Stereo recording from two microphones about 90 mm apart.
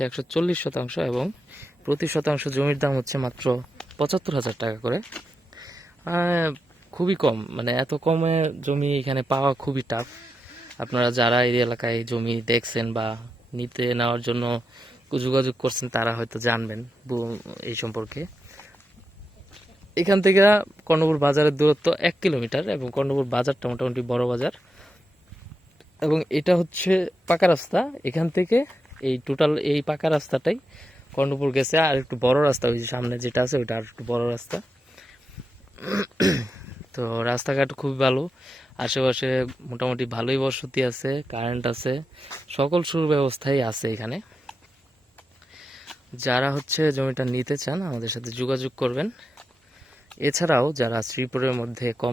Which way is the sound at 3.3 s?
55° right (ahead or behind).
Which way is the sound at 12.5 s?
55° right (ahead or behind).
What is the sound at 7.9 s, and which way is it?
Speech, 90° right.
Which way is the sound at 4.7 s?
45° right (ahead or behind).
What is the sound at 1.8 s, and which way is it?
Speech, 25° right (ahead or behind).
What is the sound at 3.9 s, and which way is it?
Speech, 90° right.